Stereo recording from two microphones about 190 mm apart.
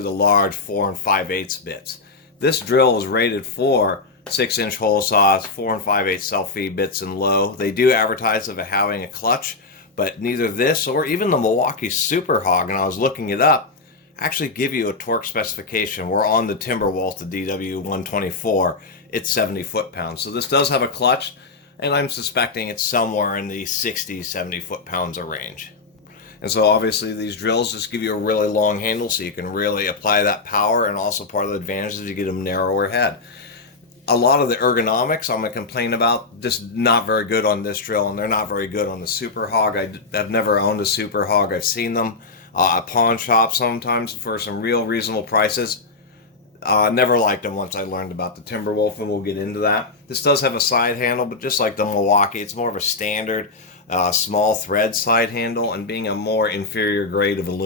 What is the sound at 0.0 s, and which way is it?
Speech, 50° left (ahead or behind).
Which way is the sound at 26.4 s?
60° left (ahead or behind).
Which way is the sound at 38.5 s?
50° left (ahead or behind).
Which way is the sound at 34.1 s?
55° left (ahead or behind).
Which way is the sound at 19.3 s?
55° left (ahead or behind).